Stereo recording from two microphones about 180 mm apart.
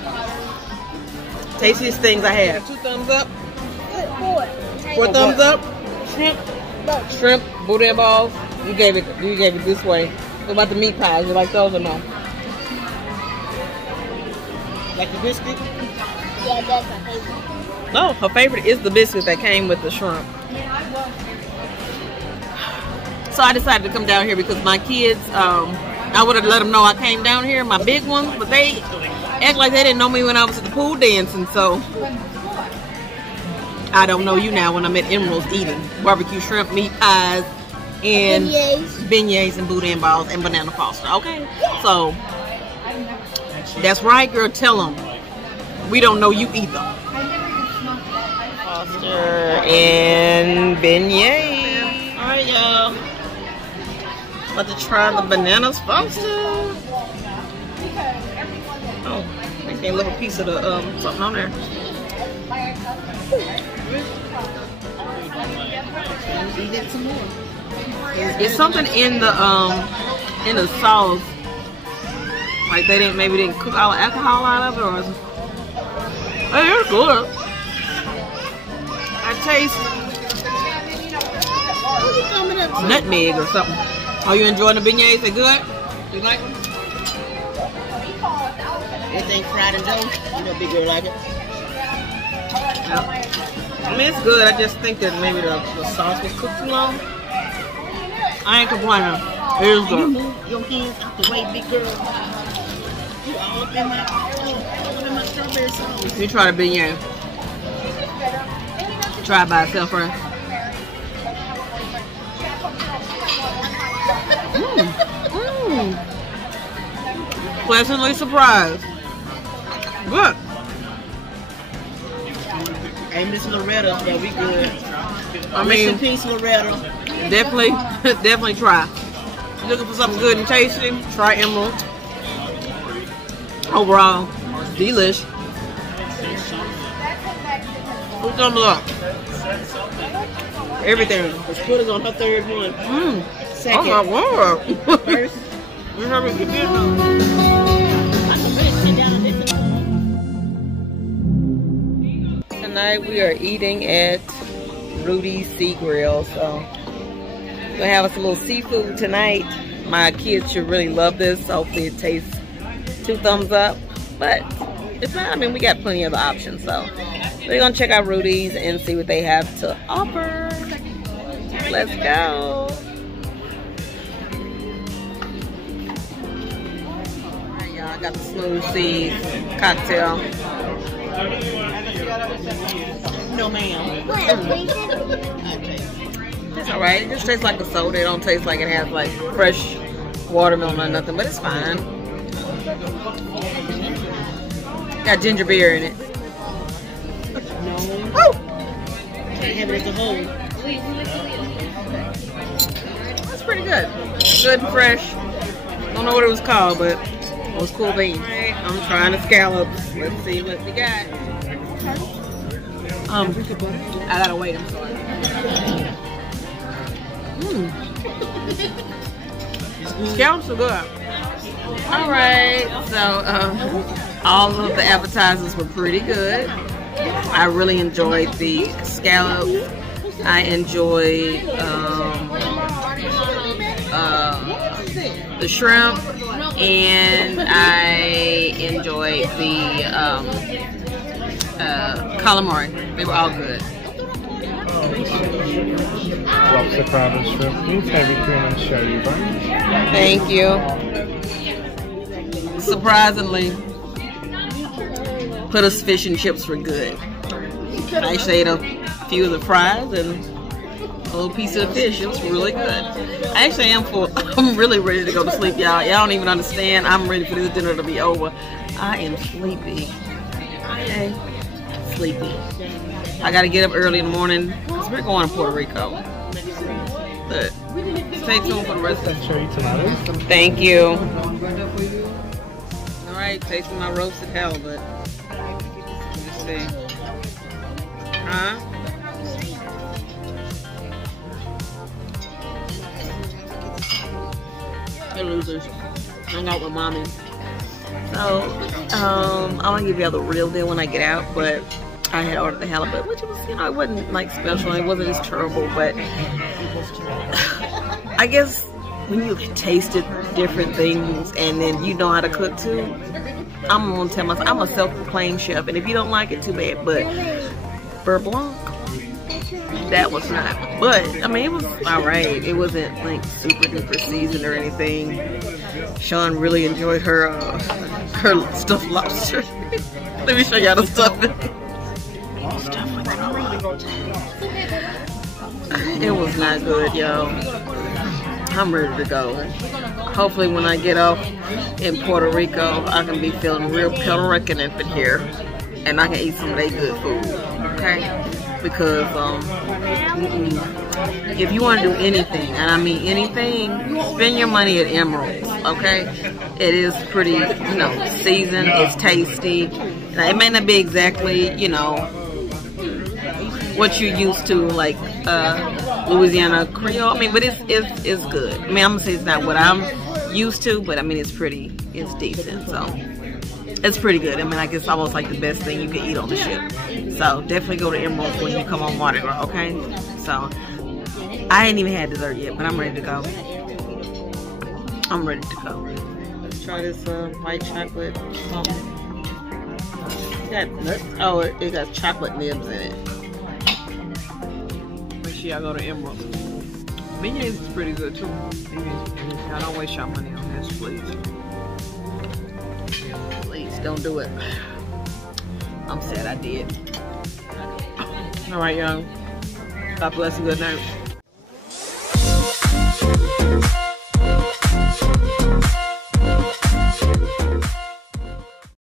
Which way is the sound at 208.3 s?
10° right (ahead or behind).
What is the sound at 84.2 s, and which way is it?
A man's voice, 20° right (ahead or behind).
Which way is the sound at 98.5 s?
Centre (ahead or behind).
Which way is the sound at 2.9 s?
25° right (ahead or behind).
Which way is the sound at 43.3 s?
5° left (ahead or behind).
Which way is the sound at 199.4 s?
40° left (ahead or behind).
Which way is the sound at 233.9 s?
10° right (ahead or behind).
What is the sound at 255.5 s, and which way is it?
Speech, 5° right (ahead or behind).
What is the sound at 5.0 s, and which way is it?
Speech, 20° right (ahead or behind).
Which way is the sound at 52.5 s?
30° right (ahead or behind).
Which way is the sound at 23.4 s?
5° left (ahead or behind).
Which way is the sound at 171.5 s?
5° right (ahead or behind).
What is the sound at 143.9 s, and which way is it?
Speech, 5° left (ahead or behind).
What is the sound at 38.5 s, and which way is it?
A child's voice, 20° left (ahead or behind).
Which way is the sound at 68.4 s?
10° left (ahead or behind).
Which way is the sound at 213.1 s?
5° right (ahead or behind).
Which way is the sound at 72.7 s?
10° left (ahead or behind).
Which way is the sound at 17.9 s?
Centre (ahead or behind).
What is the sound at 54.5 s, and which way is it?
Mantra, centre (ahead or behind).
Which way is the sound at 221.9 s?
10° right (ahead or behind).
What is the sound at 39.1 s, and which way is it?
Speech, centre (ahead or behind).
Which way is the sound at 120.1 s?
5° left (ahead or behind).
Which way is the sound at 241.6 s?
5° right (ahead or behind).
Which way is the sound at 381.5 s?
10° right (ahead or behind).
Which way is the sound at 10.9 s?
20° right (ahead or behind).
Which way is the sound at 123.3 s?
55° left (ahead or behind).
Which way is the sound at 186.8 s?
5° right (ahead or behind).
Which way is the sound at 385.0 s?
10° right (ahead or behind).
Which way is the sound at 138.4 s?
5° left (ahead or behind).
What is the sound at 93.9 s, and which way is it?
Speech, 10° right (ahead or behind).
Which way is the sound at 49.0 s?
15° right (ahead or behind).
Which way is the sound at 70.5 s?
5° left (ahead or behind).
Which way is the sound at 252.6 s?
5° left (ahead or behind).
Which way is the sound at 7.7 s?
75° right (ahead or behind).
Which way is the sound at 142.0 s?
40° left (ahead or behind).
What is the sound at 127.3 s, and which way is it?
Speech, 5° left (ahead or behind).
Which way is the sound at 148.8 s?
70° left (ahead or behind).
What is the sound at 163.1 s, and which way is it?
Speech, 10° right (ahead or behind).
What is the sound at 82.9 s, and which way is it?
Speech, 5° left (ahead or behind).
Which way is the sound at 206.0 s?
10° right (ahead or behind).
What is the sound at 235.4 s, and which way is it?
Music, 10° right (ahead or behind).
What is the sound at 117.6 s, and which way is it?
Speech, centre (ahead or behind).